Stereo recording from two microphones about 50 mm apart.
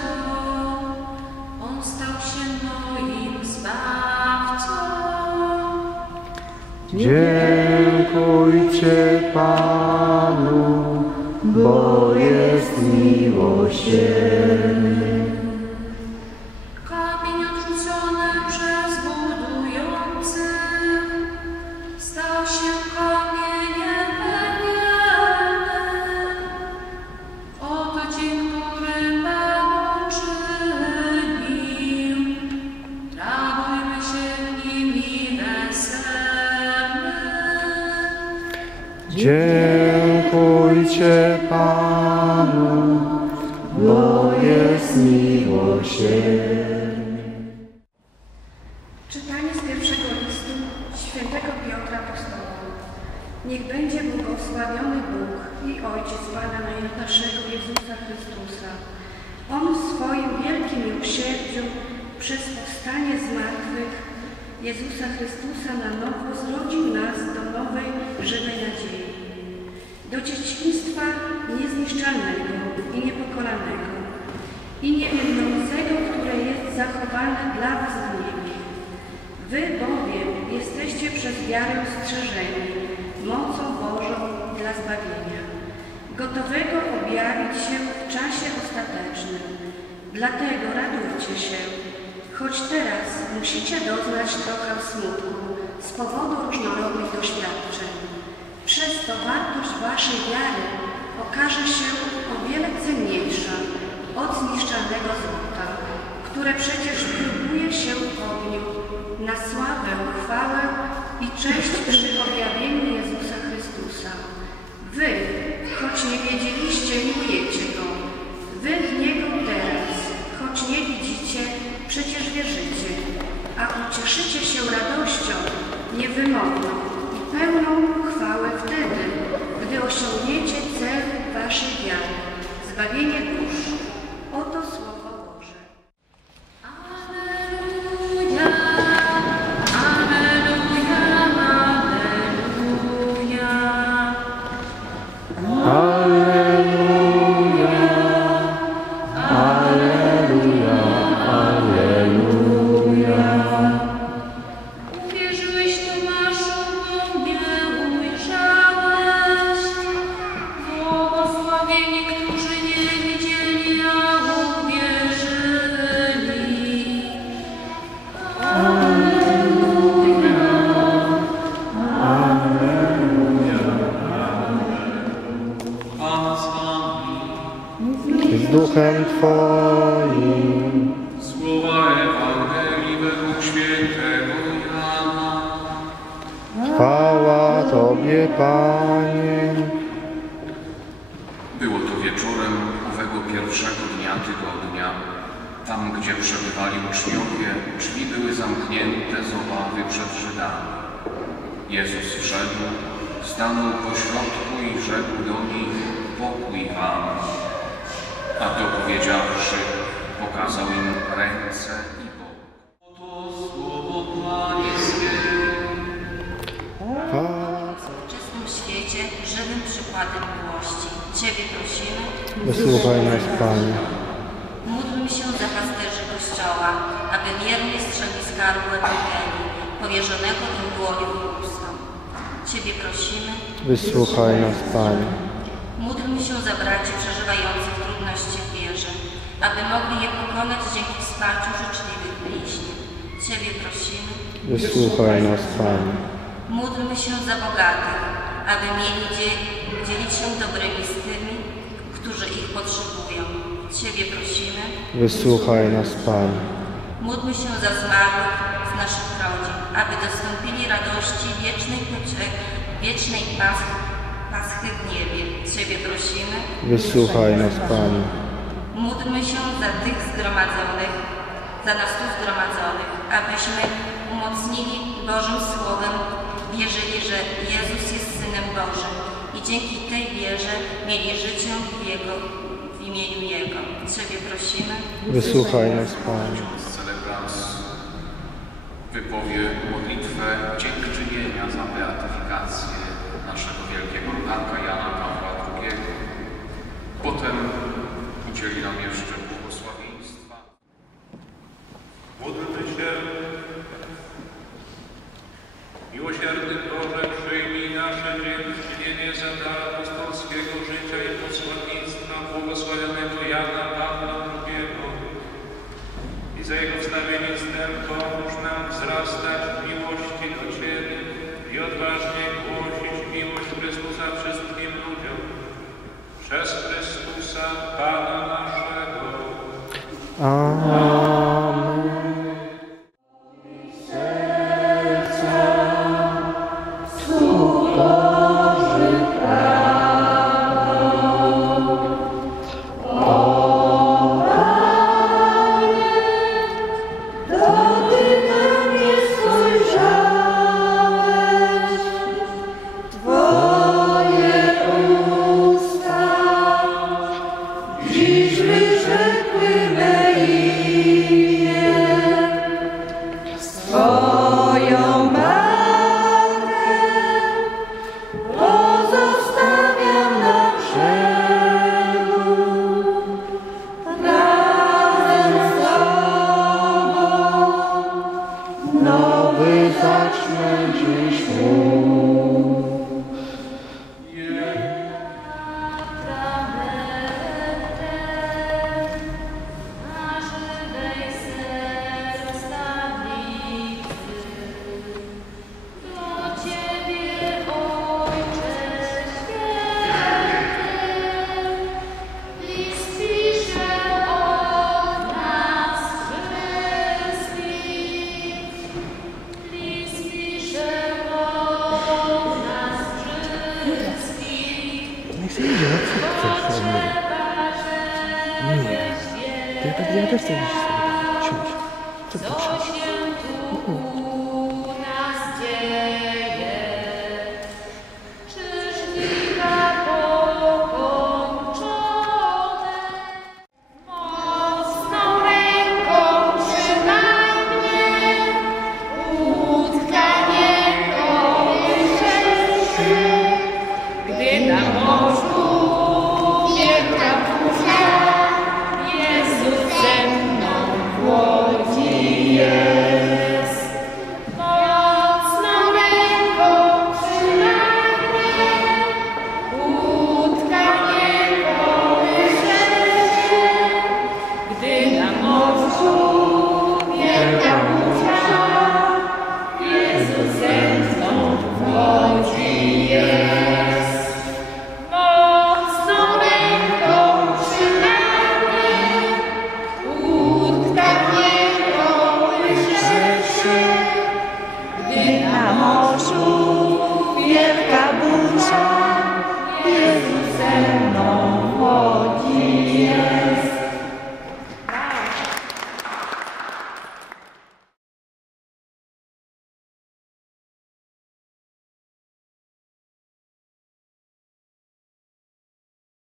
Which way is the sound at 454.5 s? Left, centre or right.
Right.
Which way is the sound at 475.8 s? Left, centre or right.
Centre.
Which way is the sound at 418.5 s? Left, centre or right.
Centre.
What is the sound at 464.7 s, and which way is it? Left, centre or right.
Music, right.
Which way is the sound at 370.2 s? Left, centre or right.
Centre.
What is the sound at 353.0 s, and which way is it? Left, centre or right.
Choir, left.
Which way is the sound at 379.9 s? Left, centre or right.
Centre.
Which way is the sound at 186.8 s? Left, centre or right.
Centre.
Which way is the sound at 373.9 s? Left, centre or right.
Right.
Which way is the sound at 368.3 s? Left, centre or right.
Right.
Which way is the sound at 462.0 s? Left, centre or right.
Right.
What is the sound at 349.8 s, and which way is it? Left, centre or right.
Music, left.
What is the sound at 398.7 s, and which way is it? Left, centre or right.
Music, centre.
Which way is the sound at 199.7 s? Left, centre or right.
Right.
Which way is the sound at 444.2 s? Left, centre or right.
Centre.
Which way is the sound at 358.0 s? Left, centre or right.
Centre.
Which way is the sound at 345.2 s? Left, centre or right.
Left.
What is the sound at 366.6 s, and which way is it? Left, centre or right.
Choir, centre.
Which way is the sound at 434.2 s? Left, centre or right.
Centre.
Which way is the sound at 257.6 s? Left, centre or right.
Right.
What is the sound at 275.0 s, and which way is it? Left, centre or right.
A man's voice, right.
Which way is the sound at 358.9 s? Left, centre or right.
Left.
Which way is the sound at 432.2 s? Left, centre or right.
Centre.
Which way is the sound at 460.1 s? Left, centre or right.
Right.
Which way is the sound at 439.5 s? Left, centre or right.
Centre.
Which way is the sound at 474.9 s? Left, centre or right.
Centre.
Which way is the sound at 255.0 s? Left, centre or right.
Centre.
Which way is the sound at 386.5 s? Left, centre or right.
Centre.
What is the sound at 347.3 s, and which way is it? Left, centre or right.
Choir, left.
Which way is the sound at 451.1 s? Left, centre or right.
Centre.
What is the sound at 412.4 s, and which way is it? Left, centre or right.
Choir, centre.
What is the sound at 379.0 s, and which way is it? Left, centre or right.
Chant, centre.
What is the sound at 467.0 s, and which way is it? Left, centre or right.
Choir, centre.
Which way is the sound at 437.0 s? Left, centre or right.
Centre.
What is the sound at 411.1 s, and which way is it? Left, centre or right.
Chant, centre.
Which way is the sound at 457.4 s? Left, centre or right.
Right.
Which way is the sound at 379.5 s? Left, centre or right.
Centre.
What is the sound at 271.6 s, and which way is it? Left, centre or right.
A woman's voice, right.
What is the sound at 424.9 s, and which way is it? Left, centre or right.
A capella, centre.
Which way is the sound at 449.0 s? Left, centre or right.
Centre.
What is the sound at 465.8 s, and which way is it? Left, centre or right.
Music, right.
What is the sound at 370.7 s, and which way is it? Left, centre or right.
Music, right.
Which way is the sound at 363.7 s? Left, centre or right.
Centre.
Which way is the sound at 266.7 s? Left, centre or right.
Centre.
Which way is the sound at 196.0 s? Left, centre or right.
Right.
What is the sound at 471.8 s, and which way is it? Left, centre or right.
Choir, centre.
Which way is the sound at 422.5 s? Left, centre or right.
Centre.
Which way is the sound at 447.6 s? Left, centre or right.
Centre.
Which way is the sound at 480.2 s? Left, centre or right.
Centre.